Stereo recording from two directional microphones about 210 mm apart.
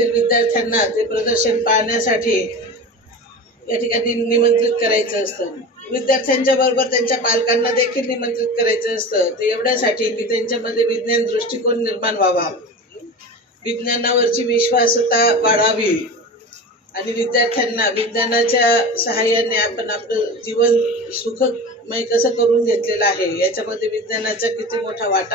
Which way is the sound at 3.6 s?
40° left (ahead or behind).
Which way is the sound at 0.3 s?
40° left (ahead or behind).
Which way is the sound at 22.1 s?
45° left (ahead or behind).